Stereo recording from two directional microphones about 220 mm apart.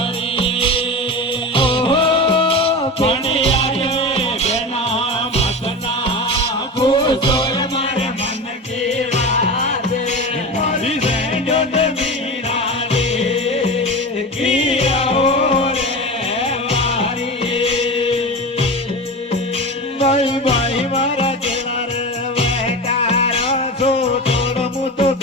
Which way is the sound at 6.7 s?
20° left (ahead or behind).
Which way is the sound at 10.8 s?
30° left (ahead or behind).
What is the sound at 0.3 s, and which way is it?
Music, 25° left (ahead or behind).